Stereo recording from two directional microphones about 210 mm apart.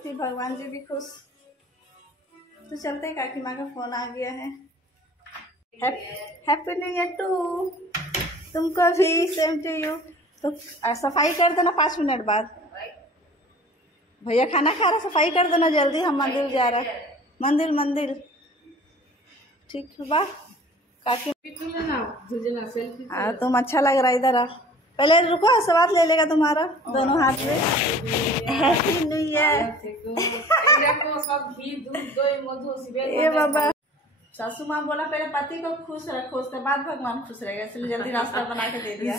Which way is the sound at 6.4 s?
15° left (ahead or behind).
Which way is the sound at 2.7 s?
15° left (ahead or behind).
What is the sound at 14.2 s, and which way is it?
A woman's voice, 30° left (ahead or behind).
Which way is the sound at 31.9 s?
10° left (ahead or behind).